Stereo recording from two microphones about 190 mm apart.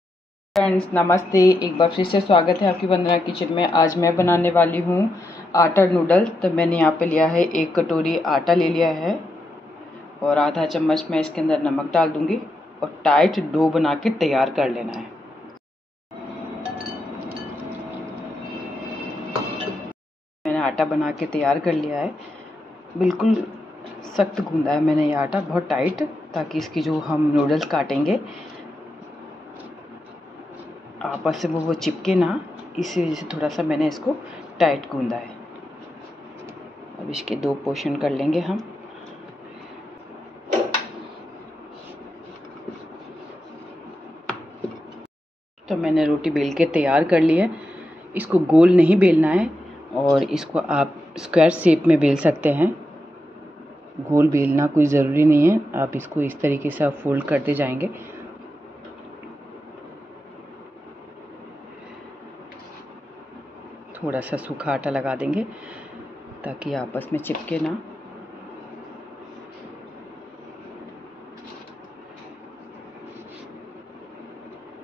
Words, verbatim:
Friends नमस्ते, एक बार फिर से स्वागत है आपकी वंदना किचन में। आज मैं बनाने वाली हूँ आटा नूडल। तो मैंने यहाँ पे लिया है एक कटोरी आटा ले लिया है और आधा चम्मच मैं इसके अंदर नमक डाल दूँगी और टाइट डो बना के तैयार कर लेना है। मैंने आटा बना के तैयार कर लिया है। बिल्कुल सख्त गूंदा है मैंने ये आटा, बहुत टाइट, ताकि इसकी जो हम नूडल्स काटेंगे आपस से वो वो चिपके ना, इसी वजह से थोड़ा सा मैंने इसको टाइट गूंदा है। अब इसके दो पोर्शन कर लेंगे हम। तो मैंने रोटी बेल के तैयार कर ली है। इसको गोल नहीं बेलना है और इसको आप स्क्वायर शेप में बेल सकते हैं। गोल बेलना कोई ज़रूरी नहीं है। आप इसको इस तरीके से आप फोल्ड करते जाएंगे। थोड़ा सा सूखा आटा लगा देंगे ताकि आपस में चिपके ना।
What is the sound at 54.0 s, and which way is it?
Speech, 15° right (ahead or behind).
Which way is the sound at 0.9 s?
15° left (ahead or behind).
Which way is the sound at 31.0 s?
Centre (ahead or behind).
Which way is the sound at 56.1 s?
10° right (ahead or behind).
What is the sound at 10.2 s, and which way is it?
Speech, 5° left (ahead or behind).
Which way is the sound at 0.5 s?
Centre (ahead or behind).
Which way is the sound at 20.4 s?
5° left (ahead or behind).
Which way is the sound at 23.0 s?
Centre (ahead or behind).